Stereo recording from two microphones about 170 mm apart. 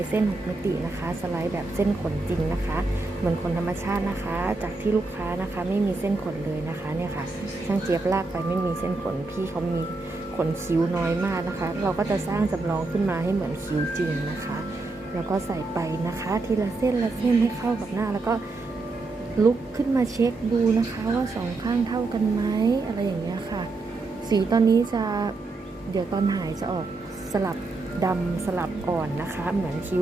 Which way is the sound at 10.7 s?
15° right (ahead or behind).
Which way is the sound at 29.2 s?
10° right (ahead or behind).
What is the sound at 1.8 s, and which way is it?
A woman's voice, 15° right (ahead or behind).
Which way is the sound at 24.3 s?
25° right (ahead or behind).